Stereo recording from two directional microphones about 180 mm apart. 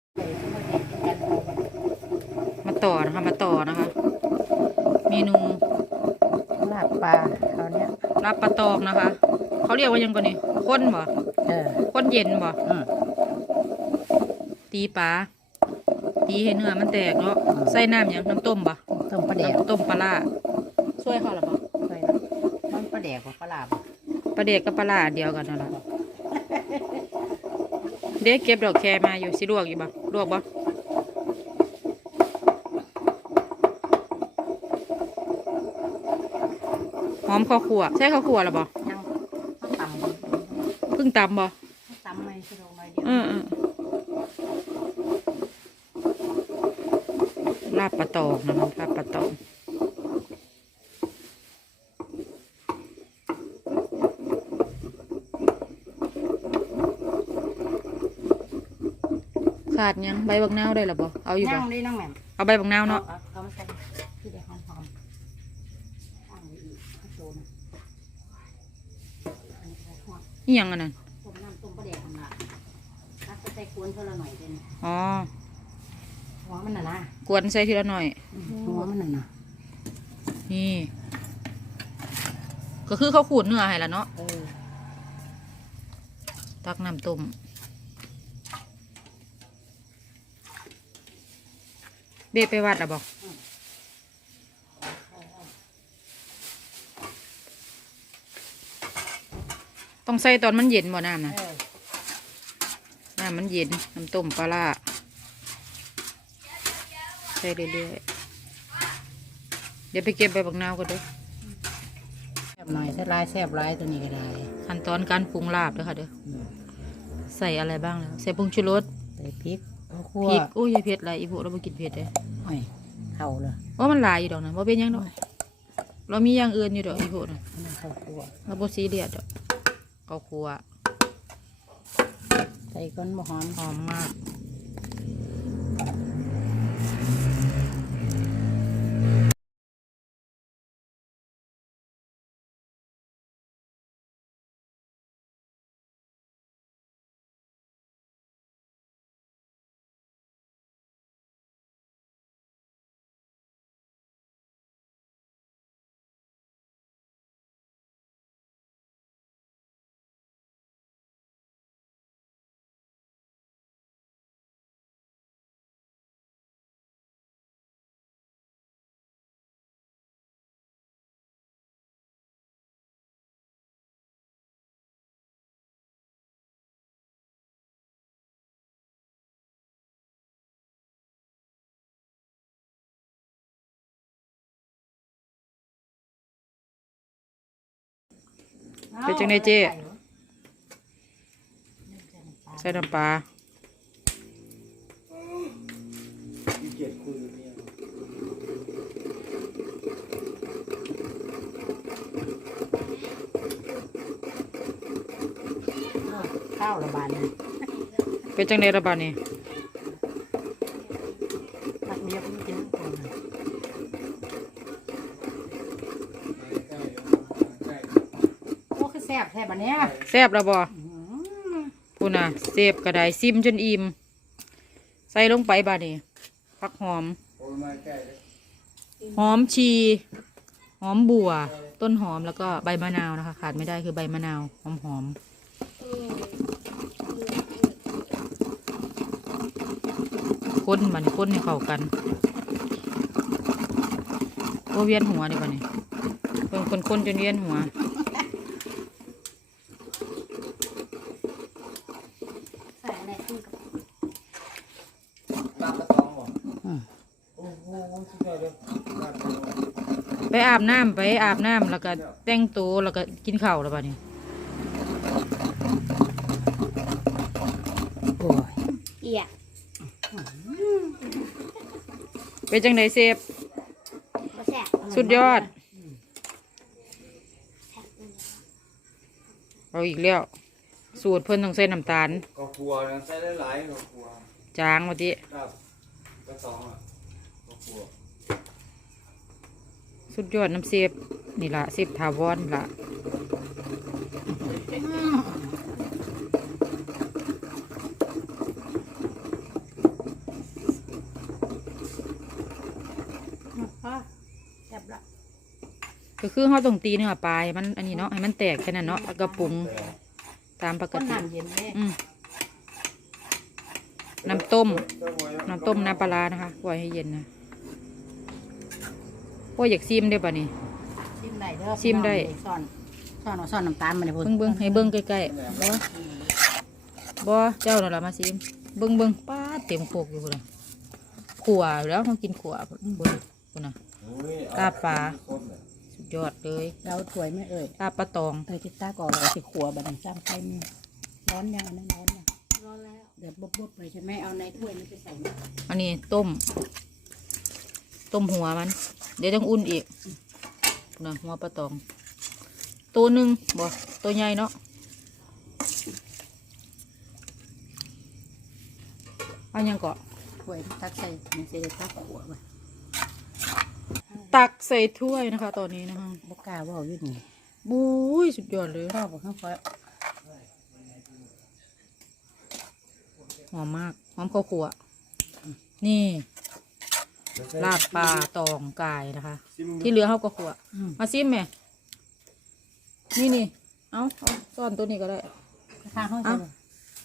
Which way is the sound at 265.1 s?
25° right (ahead or behind).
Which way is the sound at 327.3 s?
Centre (ahead or behind).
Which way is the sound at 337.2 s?
25° left (ahead or behind).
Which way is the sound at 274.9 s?
Centre (ahead or behind).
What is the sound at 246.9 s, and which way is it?
Speech, centre (ahead or behind).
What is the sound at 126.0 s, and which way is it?
Speech, 5° left (ahead or behind).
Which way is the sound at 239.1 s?
20° right (ahead or behind).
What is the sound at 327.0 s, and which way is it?
Zipper, 15° right (ahead or behind).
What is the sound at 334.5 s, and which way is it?
Speech, centre (ahead or behind).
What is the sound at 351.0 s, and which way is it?
Speech, centre (ahead or behind).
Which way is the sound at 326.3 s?
5° right (ahead or behind).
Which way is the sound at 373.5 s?
Centre (ahead or behind).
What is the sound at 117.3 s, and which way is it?
Speech, 5° left (ahead or behind).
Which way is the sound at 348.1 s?
5° right (ahead or behind).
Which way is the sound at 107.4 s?
Centre (ahead or behind).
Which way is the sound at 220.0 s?
5° left (ahead or behind).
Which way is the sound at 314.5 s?
5° left (ahead or behind).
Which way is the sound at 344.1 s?
60° left (ahead or behind).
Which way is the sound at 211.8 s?
5° right (ahead or behind).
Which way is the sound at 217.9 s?
15° right (ahead or behind).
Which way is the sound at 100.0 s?
Centre (ahead or behind).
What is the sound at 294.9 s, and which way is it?
Speech, 10° right (ahead or behind).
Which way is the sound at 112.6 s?
30° left (ahead or behind).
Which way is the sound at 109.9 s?
Centre (ahead or behind).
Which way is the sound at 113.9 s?
35° left (ahead or behind).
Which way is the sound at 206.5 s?
5° right (ahead or behind).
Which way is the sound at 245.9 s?
15° right (ahead or behind).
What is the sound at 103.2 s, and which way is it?
Speech, centre (ahead or behind).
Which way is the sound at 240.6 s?
5° left (ahead or behind).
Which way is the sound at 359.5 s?
10° left (ahead or behind).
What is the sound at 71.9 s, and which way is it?
Typing, centre (ahead or behind).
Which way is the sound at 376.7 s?
30° left (ahead or behind).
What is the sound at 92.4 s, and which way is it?
Speech, centre (ahead or behind).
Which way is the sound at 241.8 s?
20° right (ahead or behind).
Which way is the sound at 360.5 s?
20° left (ahead or behind).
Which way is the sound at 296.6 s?
15° right (ahead or behind).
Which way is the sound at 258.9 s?
25° right (ahead or behind).